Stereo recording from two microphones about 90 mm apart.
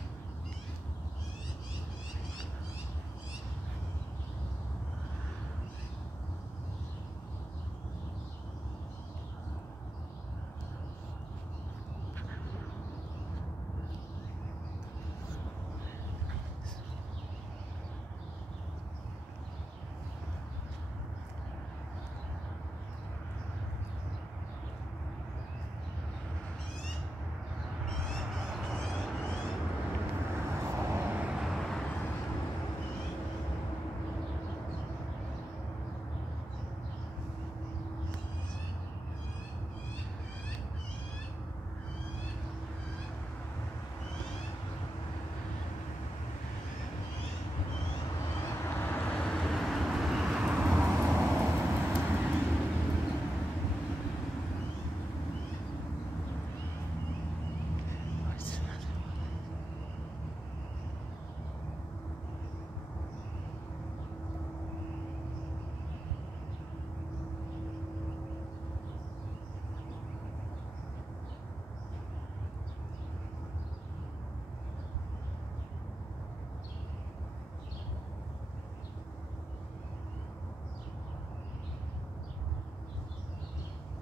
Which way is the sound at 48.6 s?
25° left (ahead or behind).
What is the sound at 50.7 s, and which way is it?
Vehicle, 15° right (ahead or behind).